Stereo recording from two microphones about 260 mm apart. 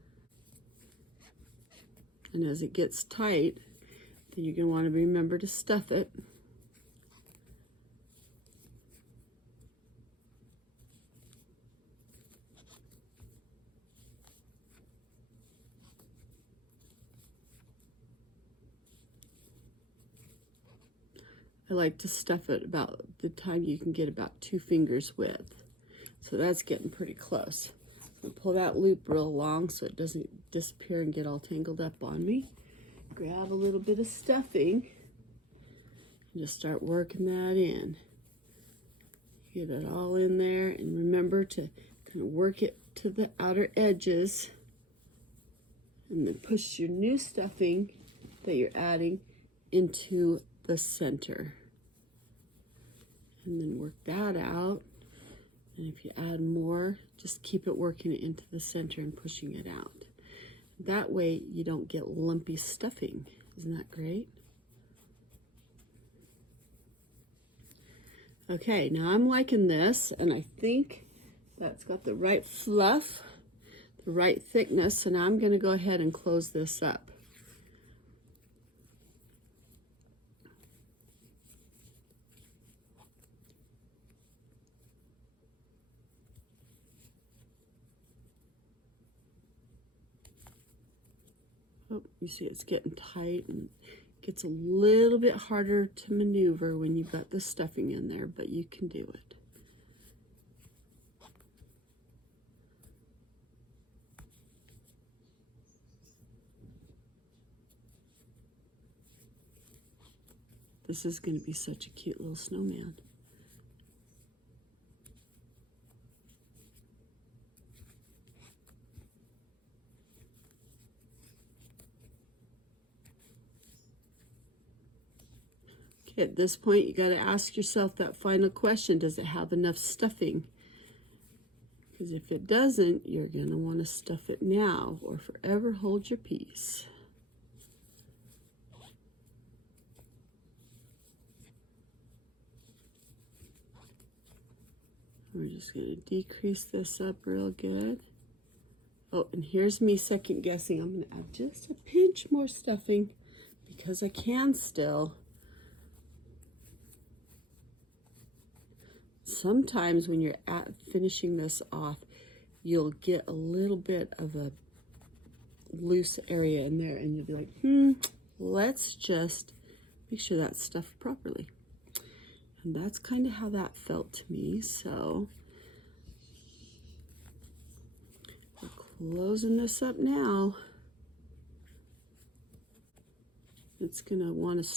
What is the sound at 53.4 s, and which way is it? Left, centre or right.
Speech, centre.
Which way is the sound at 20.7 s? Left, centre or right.
Right.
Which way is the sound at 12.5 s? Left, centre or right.
Centre.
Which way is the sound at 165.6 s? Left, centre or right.
Right.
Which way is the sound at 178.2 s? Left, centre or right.
Centre.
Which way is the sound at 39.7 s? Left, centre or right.
Right.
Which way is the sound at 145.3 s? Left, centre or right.
Right.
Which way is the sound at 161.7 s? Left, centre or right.
Centre.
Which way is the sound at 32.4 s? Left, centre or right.
Centre.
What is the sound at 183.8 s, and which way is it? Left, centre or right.
Speech, right.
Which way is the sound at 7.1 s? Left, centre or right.
Centre.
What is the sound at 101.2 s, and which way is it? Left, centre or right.
Writing, centre.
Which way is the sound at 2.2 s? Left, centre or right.
Centre.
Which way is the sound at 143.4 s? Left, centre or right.
Centre.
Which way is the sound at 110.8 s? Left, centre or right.
Right.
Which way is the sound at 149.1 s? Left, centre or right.
Right.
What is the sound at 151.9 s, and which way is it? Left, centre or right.
Speech, right.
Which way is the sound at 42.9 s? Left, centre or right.
Right.